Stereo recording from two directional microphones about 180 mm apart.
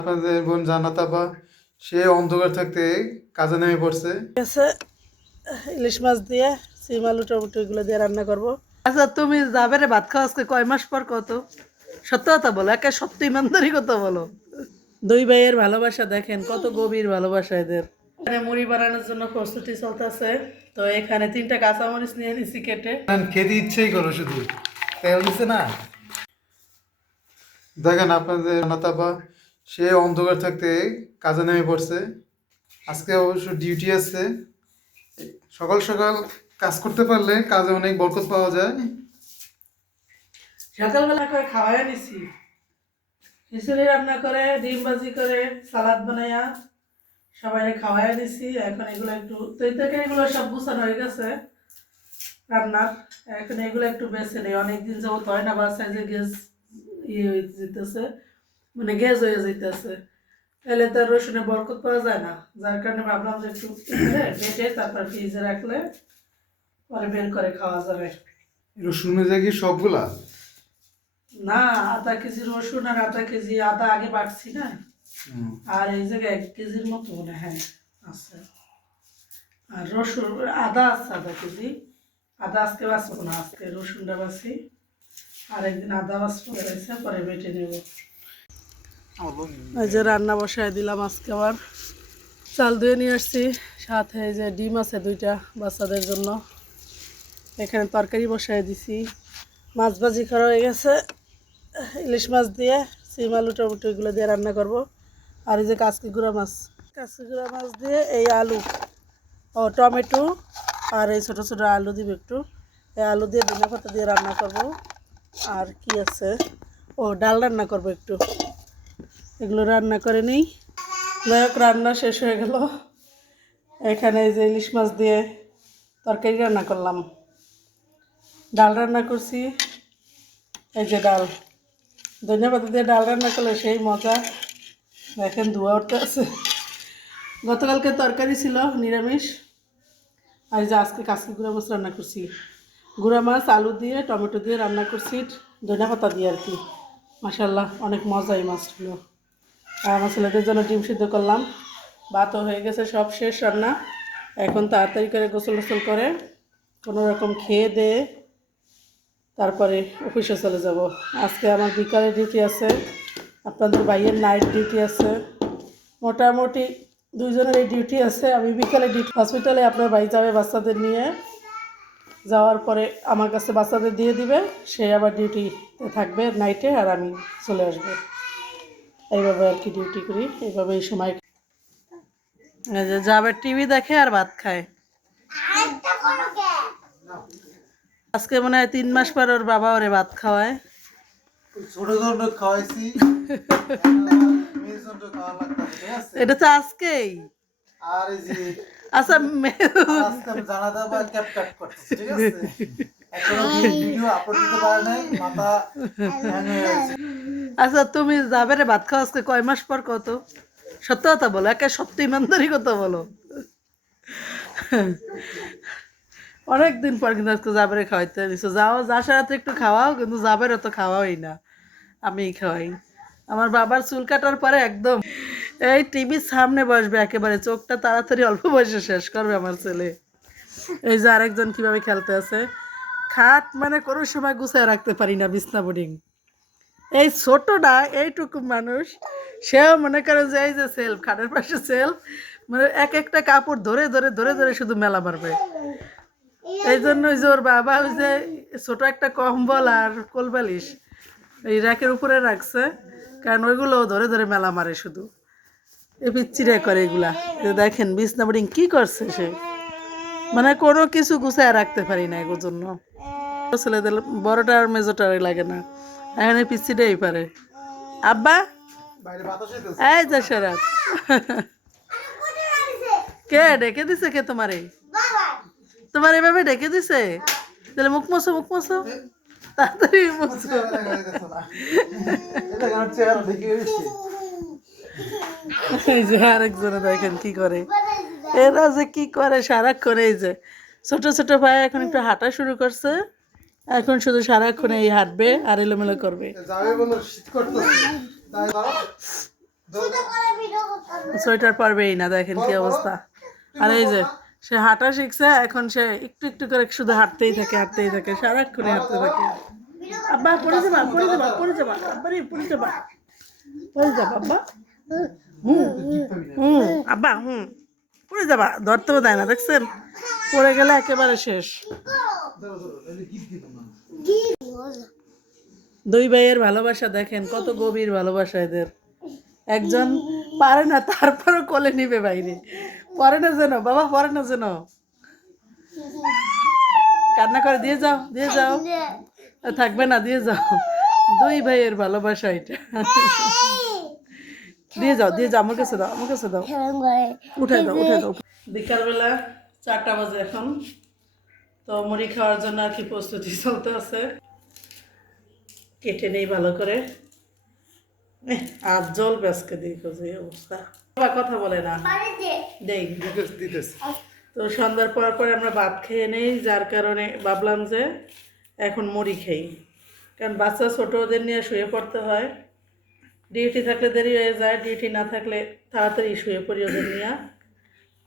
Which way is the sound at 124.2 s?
35° right (ahead or behind).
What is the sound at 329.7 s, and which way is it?
Speech, 15° right (ahead or behind).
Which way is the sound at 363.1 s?
Centre (ahead or behind).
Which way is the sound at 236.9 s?
40° right (ahead or behind).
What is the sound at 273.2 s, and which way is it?
Speech, 5° right (ahead or behind).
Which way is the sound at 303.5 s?
30° right (ahead or behind).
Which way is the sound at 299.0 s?
10° right (ahead or behind).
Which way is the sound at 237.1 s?
25° right (ahead or behind).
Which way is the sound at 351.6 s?
40° right (ahead or behind).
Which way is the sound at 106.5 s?
40° right (ahead or behind).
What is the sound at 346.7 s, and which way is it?
A man's voice, 25° right (ahead or behind).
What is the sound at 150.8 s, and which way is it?
Speech, 25° right (ahead or behind).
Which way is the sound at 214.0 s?
5° right (ahead or behind).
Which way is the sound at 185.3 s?
40° right (ahead or behind).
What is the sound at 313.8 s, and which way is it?
Speech, 60° right (ahead or behind).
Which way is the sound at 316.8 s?
5° left (ahead or behind).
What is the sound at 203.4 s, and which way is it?
A child's voice, 25° right (ahead or behind).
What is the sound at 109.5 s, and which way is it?
Speech, 10° right (ahead or behind).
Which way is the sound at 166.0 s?
15° right (ahead or behind).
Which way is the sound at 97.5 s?
5° right (ahead or behind).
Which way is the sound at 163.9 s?
10° right (ahead or behind).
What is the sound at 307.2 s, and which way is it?
Speech, 50° right (ahead or behind).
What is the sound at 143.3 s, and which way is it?
Speech, 25° right (ahead or behind).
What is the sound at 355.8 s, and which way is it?
A woman's voice, 55° right (ahead or behind).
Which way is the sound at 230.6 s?
30° right (ahead or behind).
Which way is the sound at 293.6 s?
20° right (ahead or behind).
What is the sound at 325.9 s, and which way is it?
Speech, 30° right (ahead or behind).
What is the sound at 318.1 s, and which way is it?
Speech, 10° right (ahead or behind).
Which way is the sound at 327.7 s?
10° right (ahead or behind).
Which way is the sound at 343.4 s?
15° right (ahead or behind).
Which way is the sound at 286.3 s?
25° right (ahead or behind).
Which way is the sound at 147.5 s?
25° right (ahead or behind).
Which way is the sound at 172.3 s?
15° right (ahead or behind).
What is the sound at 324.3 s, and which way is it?
Child singing, 10° right (ahead or behind).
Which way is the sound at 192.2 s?
5° left (ahead or behind).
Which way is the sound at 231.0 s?
15° right (ahead or behind).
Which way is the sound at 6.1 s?
25° right (ahead or behind).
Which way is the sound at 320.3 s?
15° right (ahead or behind).